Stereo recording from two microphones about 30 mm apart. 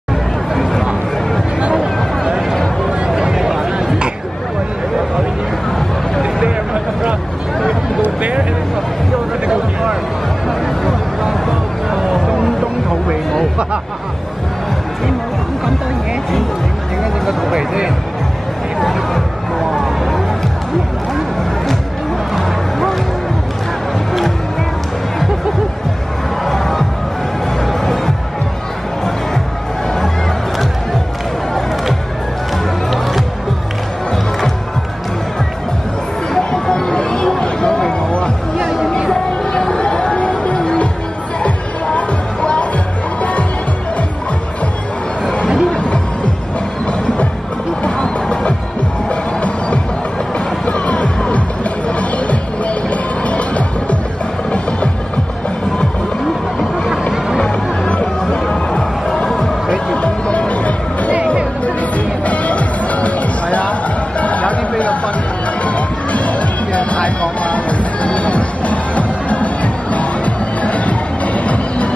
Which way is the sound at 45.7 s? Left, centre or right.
Left.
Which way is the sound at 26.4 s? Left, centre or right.
Centre.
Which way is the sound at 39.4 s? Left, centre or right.
Left.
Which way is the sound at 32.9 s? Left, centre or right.
Centre.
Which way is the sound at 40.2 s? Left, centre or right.
Left.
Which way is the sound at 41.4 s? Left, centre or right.
Left.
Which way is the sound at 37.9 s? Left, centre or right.
Left.